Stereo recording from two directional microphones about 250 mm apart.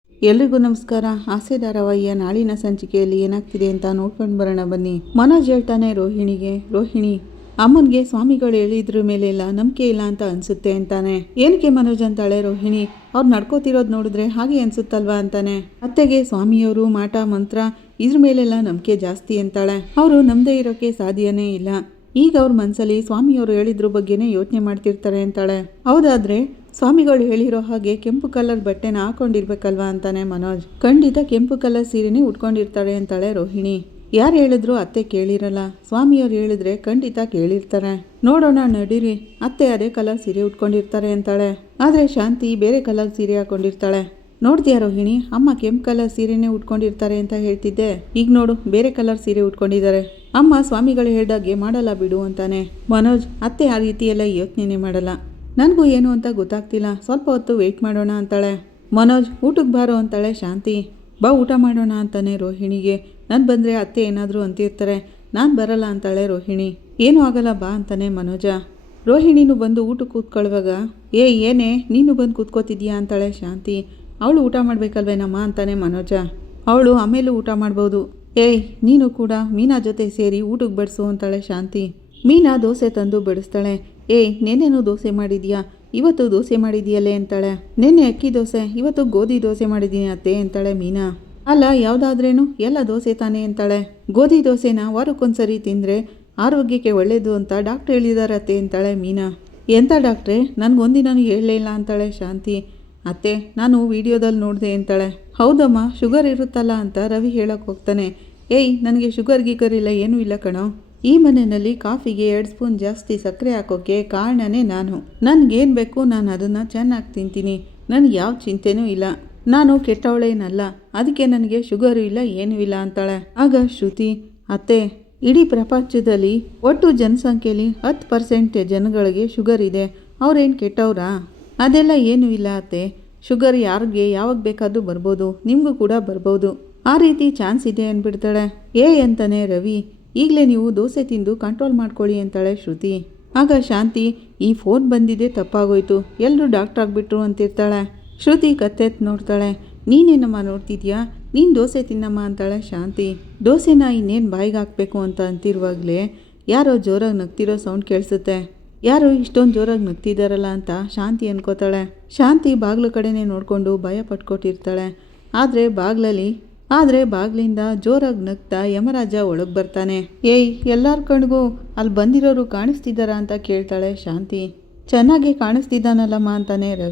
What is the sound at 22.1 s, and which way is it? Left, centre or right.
A woman's voice, centre.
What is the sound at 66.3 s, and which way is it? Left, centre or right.
A woman's voice, centre.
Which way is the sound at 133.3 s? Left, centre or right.
Centre.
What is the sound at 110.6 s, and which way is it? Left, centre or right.
A woman's voice, left.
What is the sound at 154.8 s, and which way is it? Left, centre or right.
A woman's voice, centre.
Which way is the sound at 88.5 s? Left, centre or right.
Centre.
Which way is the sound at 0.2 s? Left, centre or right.
Centre.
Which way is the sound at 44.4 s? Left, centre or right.
Centre.